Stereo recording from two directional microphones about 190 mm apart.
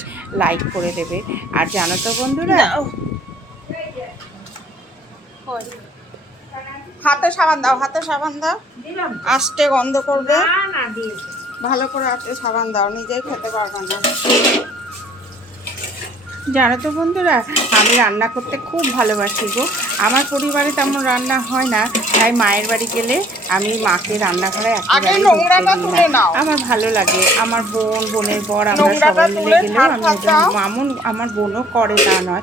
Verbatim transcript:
Like করে দেবে। আর জানো তো বন্ধুরা, হাতে সাবান দাও, হাতে সাবান দাও, আস্তে গন্ধ করবে, ভালো করে হাতে সাবান দাও, নিজেই খেতে পারবে না। জানো তো বন্ধুরা, আমি রান্না করতে খুব ভালোবাসি গো। আমার পরিবারে তেমন রান্না হয় না, তাই মায়ের বাড়ি গেলে আমি মাকে রান্নাঘরে আমার ভালো লাগে। আমার বোন, বোনের বর, আমরা সবাই মিলে গেলেও আমি, মামুন আমার বোনও করে তা নয়,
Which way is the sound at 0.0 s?
10° right (ahead or behind).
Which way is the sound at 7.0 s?
10° left (ahead or behind).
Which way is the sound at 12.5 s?
30° left (ahead or behind).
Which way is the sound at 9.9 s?
15° left (ahead or behind).